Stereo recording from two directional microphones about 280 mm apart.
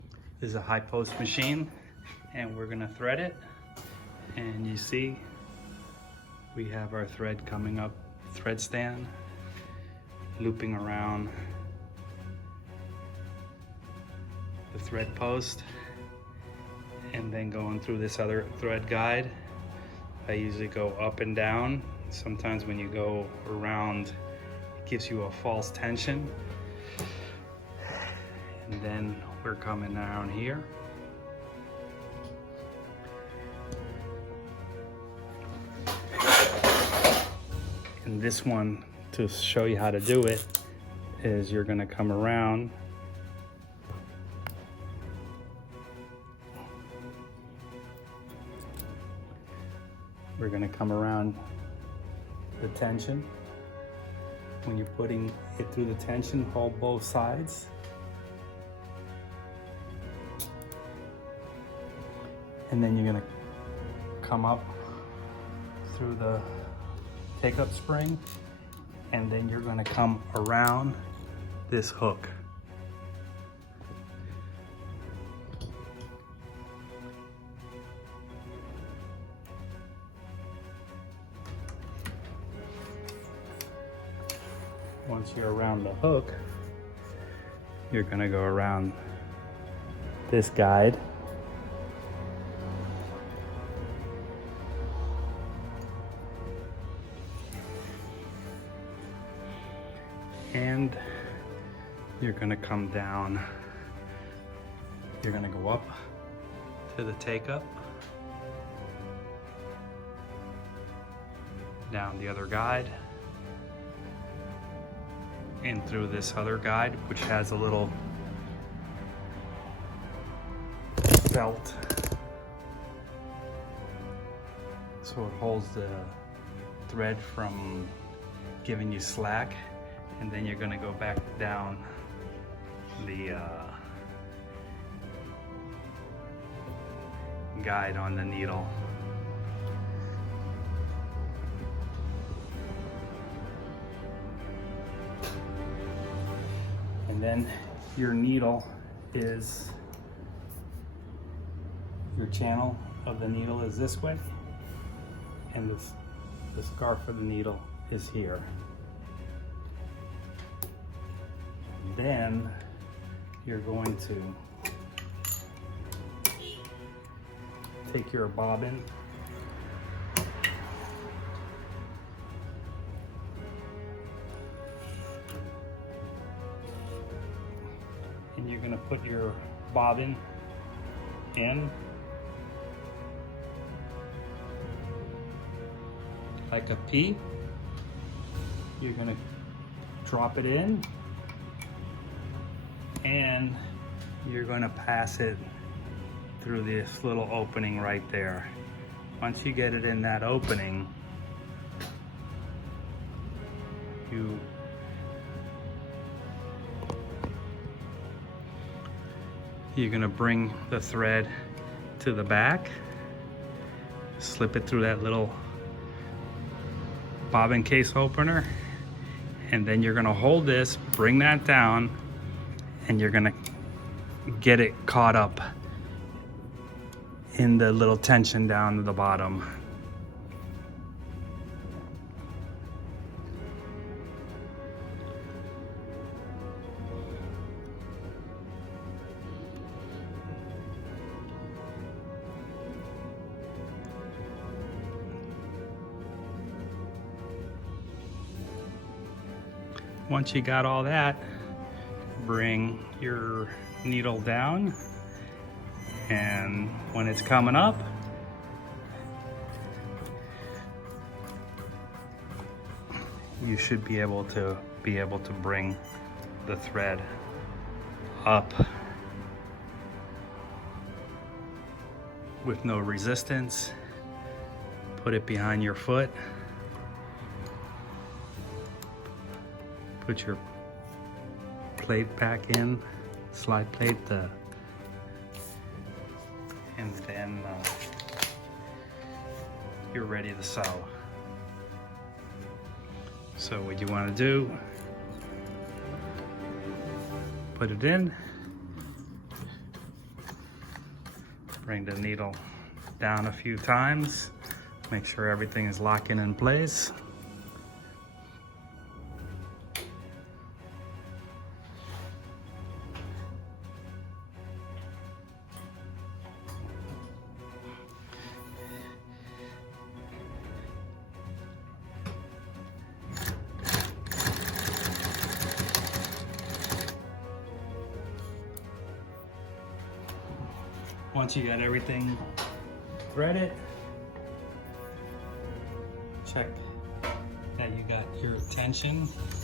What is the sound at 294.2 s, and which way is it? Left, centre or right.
Speech, centre.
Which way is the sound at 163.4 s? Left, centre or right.
Centre.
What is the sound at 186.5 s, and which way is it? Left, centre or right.
Speech, centre.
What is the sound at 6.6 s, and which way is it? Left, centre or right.
Speech, centre.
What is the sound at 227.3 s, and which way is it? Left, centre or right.
Speech, centre.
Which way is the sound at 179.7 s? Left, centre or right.
Left.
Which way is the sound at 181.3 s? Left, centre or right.
Left.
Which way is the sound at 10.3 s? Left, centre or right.
Centre.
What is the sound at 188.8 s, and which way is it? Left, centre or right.
Speech, centre.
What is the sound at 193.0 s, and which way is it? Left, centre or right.
Speech, left.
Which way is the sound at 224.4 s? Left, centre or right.
Centre.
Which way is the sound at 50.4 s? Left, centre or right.
Centre.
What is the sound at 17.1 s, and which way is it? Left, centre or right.
Speech, centre.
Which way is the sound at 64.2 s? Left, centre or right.
Centre.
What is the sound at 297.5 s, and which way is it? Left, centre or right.
Speech, centre.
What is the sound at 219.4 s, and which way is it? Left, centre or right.
Speech, centre.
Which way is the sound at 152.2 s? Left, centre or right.
Centre.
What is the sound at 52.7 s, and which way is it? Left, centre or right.
Speech, centre.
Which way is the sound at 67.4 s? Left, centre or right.
Centre.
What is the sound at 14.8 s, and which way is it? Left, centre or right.
Speech, centre.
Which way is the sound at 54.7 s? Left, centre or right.
Left.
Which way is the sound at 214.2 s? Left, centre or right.
Centre.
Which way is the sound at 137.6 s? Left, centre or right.
Centre.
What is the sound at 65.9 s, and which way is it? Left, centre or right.
Speech, centre.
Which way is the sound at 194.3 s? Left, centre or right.
Centre.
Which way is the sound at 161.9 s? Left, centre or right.
Centre.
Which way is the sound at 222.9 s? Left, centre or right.
Centre.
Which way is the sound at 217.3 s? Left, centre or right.
Centre.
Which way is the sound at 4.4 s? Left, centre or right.
Centre.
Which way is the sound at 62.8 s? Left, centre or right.
Centre.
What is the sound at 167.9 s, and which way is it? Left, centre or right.
Speech, centre.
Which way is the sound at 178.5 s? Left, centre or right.
Left.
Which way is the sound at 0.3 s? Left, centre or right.
Centre.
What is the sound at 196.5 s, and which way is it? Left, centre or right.
Speech, centre.